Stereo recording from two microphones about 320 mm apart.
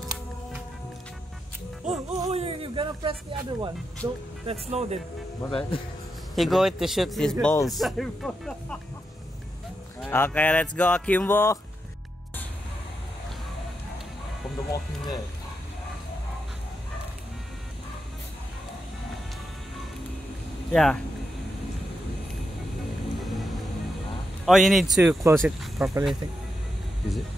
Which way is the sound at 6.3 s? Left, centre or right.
Centre.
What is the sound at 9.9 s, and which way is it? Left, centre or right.
Speech, centre.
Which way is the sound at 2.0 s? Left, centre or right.
Centre.